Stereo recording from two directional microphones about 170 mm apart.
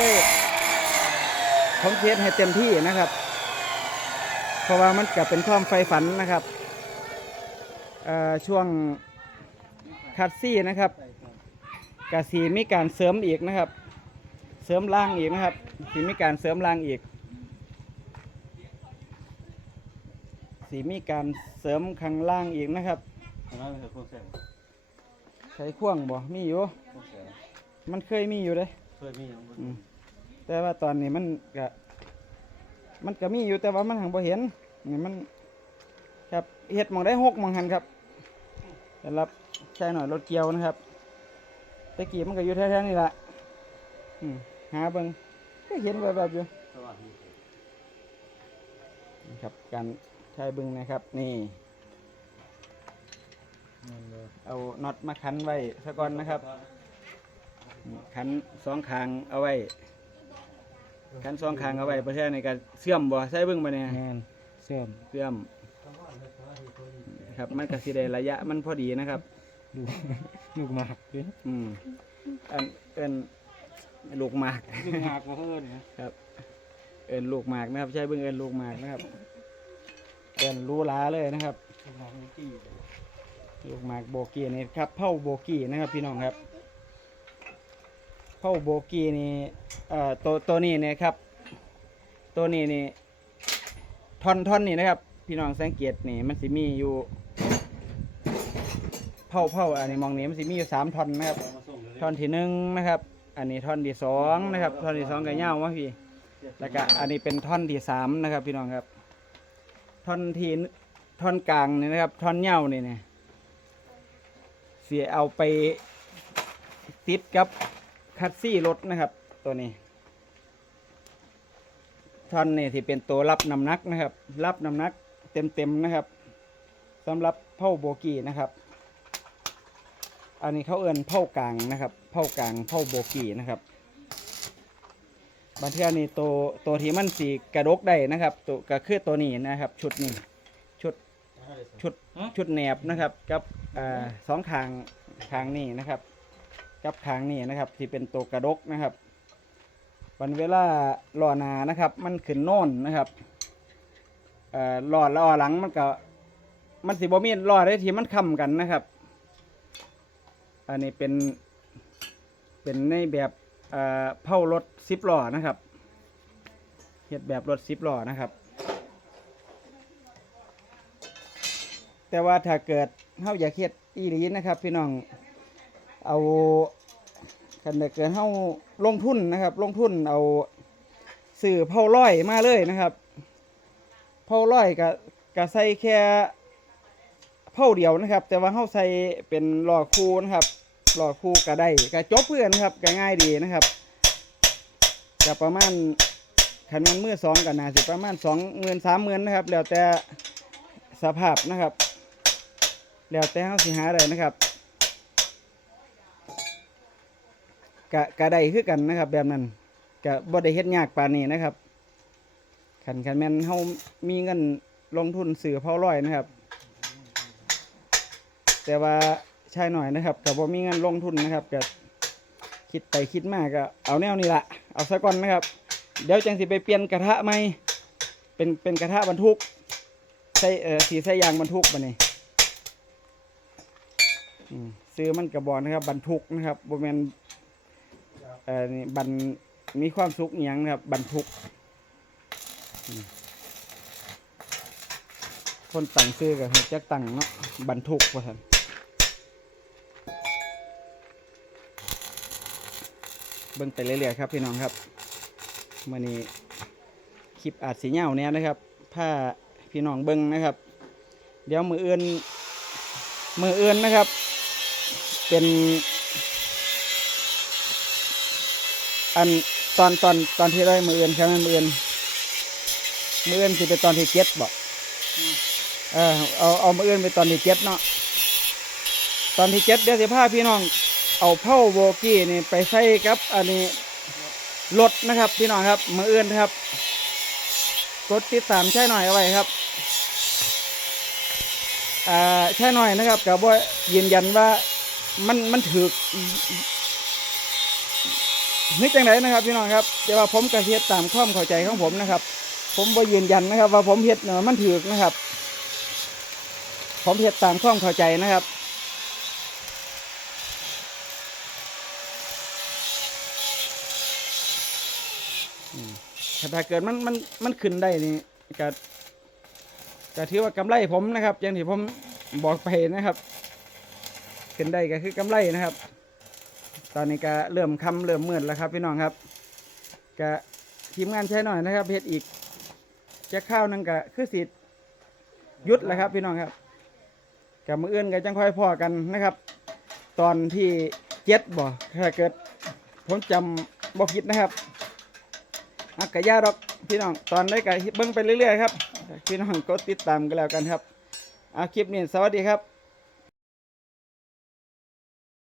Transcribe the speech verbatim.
ของเคสให้เต็มที่นะครับเพราะว่ามันก็เป็นความใฝ่ฝันนะครับช่วงคัดซี่นะครับกะสีมีการเสริมอีกนะครับเสริมล่างอีกนะครับสีมีการเสริมล่างอีกสีมีการเสริมข้างล่างอีกนะครับใช้ข่วงบ่มีอยู่มันเคยมีอยู่เลยเคยมีแต่ว่าตอนนี้มันก็มันก็มีอยู่แต่ว่ามันหังบ่เห็นนี่มันครับเห็ดมองได้หกมองหันครับสำหรับใช้หน่อยรถเกี่ยวนะครับตะกี้มันก็อยู่แท้ๆนี่แหละหาเบิ่งก็เห็นแบบๆอยู่ครับการใช้เบิ่งนะครับนี่เอาน็อตมาขันไว้ซะก่อนนะครับขันสองข้างเอาไว้ขันสองข้างเอาไว้เพื่อใช้ในการเชื่อมบ่ใช้เบิ่งมาเนี่ยเชื่อมเชื่อมครับมันก็สิได้ระยะมันพอดีนะครับลูกหมากด้วยอืมอันเอิ้นลูกหมากลูกหมากบ่เอิ้นครับเอิ้นลูกหมากนะครับใช้เบิ่งเอิ้นลูกหมากนะครับเอิ้นรูหลาเลยนะครับลูกหมากโบกี้นี่ครับเผาโบกี้นะครับพี่น้องครับเผาโบกี้นี่เอ่อตัวตัวนี้เนี่ยครับตัวนี้นี่ท่อนท่อนนี่นะครับพี่น้องสังเกตนี่มันสิมีอยู่เผาเผาอันนี้มองนี้มันสิมีอยู่สามท่อนนะครับท่อนที่หนึ่งนะครับอันนี้ท่อนที่สองนะครับท่อนที่สองก็ยาววะพี่แล้วก็อันนี้เป็นท่อนที่สามนะครับพี่น้องครับท่อนที่ท่อนกลางนี่นะครับท่อนยาวนี่เนี่ยเสียเอาไปติดกับคัดซี่รถนะครับตัวนี้ท่อนนี่ที่เป็นตัวรับน้ำหนักนะครับรับน้ำหนักเต็มๆนะครับสำหรับเผาโบกี้นะครับอันนี้เขาเอิ้นเผากลางนะครับเผากลางเผาโบกี้นะครับบางทีนี่ตัวตัวที่มันสีกระดกได้นะครับตัวก็คือตัวนี้นะครับชุดนี้ชุดชุดชุดแหนบนะครับกับอ่าสองข้างข้างนี้นะครับกับข้างนี้นะครับที่เป็นตัวกระดกนะครับวันเวลาล้อหน้านะครับมันขึ้นโน่นนะครับเอ่อล้อล้อหลังมันก็มันสิบ่มีล้อได้ที่มันค้ำกันนะครับอันนี้เป็นเป็นในแบบเอ่อเผารถสิบล้อนะครับเฮ็ดแบบรถสิบล้อนะครับแต่ว่าถ้าเกิดเฮาอยากเฮ็ดอีหลีนะครับพี่น้องเอาคันเกิดเฮาลงทุนนะครับลงทุนเอาซื้อเผาร้อยมาเลยนะครับ เผาร้อยก็ก็ใส่แค่เผาเดียวนะครับแต่ว่าเฮาใส่เป็นล้อคู่นะครับล้อคู่ก็ได้ก็จบเพื่อนครับก็ง่ายดีนะครับก็ประมาณคันมันมือสองก็น่าสิประมาณ สองหมื่น สามหมื่น นะครับแล้วแต่สภาพนะครับแล้วแต่เฮาสิหาได้นะครับก็ก็ได้คือกันนะครับแบบนั้นก็บ่ได้เฮ็ดยากปานนี้นะครับคันคันแม่นเฮามีเงินลงทุนซื้อเผาร้อยนะครับแต่ว่าใช่หน่อยนะครับก็บ่มีเงินลงทุนนะครับก็คิดไปคิดมาก็เอาแนวนี้ละเอาซะก่อนนะครับเดี๋ยวจังสิไปเปลี่ยนกระทะใหม่เป็นเป็นกระทะบรรทุกใส่เอ่อสีใส่ยางบรรทุกบัดนี้อืมซื้อมันกระบอกนะครับบรรทุกนะครับบ่แม่นเอ่อนี่บรรมีความสุขอีหยังนะครับบรรทุกคนตั้งซื้อก็ฮู้จักตั้งเนาะบรรทุกว่าซั่นเบิ่งไปเรื่อยๆครับพี่น้องครับมื้อนี้คลิปอาจสิยาวแน่นะครับพาพี่น้องเบิ่งนะครับเดี๋ยวมื้ออื่นมื้ออื่นนะครับเป็นอันตอนตอนตอนที่ได้มื้ออื่นใช่มั้ยมื้ออื่นมื้ออื่นสิเป็นตอนที่เจ็ดบ่เออเอาเอามื้ออื่นไปตอนที่เจ็ดเนาะตอนที่เจ็ดเดี๋ยวสิพาพี่น้องเอาเผาโบกี้นี่ไปใส่กับอันนี้รถนะครับพี่น้องครับมื้ออื่นครับกดติดตามใช่หน่อยเอาไว้ครับอ่าใช่หน่อยนะครับก็บ่ยืนยันว่ามันมันถูกนึกจังได๋นะครับพี่น้องครับแต่ว่าผมก็เฮ็ดตามความเข้าใจของผมนะครับผมบ่ยืนยันนะครับว่าผมเฮ็ดมันถูกนะครับผมเฮ็ดตามความเข้าใจนะครับถ้าเกิดมันมันมันขึ้นได้นี่ก็ก็ถือว่ากำไรผมนะครับอย่างที่ผมบอกไปนะครับขึ้นได้ก็คือกำไรนะครับตอนนี้ก็เริ่มค่ำเริ่มมืดแล้วครับพี่น้องครับก็ทีมงานใช้หน่อยนะครับเฮ็ดอีกจะข้าวนั่นก็คือสิยุดแล้วครับพี่น้องครับกับมืออื่นก็จังค่อยพอกันนะครับตอนที่เจ็ดบ่ถ้าเกิดผมจำบ่ผิดนะครับอักกะยาดอกพี่น้องตอนได้ก็เบิ่งไปเรื่อยๆครับพี่น้องกดติดตามกันแล้วกันครับเอาคลิปนี้สวัสดีครับ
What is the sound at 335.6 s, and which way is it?
Speech, 15° left (ahead or behind).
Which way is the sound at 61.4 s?
5° left (ahead or behind).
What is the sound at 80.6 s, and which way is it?
Speech, centre (ahead or behind).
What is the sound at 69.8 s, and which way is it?
Speech, 60° left (ahead or behind).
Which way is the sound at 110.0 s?
10° left (ahead or behind).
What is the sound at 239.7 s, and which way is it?
Speech, 15° left (ahead or behind).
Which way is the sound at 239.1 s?
Centre (ahead or behind).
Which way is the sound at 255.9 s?
Centre (ahead or behind).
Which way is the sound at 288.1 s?
10° right (ahead or behind).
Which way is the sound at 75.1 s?
60° left (ahead or behind).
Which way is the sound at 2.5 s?
15° right (ahead or behind).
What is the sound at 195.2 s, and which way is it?
Speech, 20° left (ahead or behind).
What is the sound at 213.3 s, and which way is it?
Speech, 20° left (ahead or behind).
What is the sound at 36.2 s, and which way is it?
Speech, 15° left (ahead or behind).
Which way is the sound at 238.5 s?
10° left (ahead or behind).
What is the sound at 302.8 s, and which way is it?
Speech, 25° left (ahead or behind).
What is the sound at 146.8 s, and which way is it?
Speech, 10° left (ahead or behind).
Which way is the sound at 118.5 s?
10° left (ahead or behind).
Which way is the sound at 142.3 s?
5° left (ahead or behind).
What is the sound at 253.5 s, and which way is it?
Speech, 5° right (ahead or behind).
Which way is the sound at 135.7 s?
10° left (ahead or behind).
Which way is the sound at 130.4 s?
10° left (ahead or behind).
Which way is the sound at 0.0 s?
5° right (ahead or behind).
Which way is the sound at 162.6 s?
15° left (ahead or behind).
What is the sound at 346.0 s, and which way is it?
Speech, 15° left (ahead or behind).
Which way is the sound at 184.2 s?
25° left (ahead or behind).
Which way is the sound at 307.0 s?
15° left (ahead or behind).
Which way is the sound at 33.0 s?
15° left (ahead or behind).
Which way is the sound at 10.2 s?
10° left (ahead or behind).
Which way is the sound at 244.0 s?
Centre (ahead or behind).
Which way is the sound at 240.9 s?
5° right (ahead or behind).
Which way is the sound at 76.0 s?
10° left (ahead or behind).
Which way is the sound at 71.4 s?
10° left (ahead or behind).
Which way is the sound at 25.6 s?
15° left (ahead or behind).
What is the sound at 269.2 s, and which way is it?
Speech, 10° right (ahead or behind).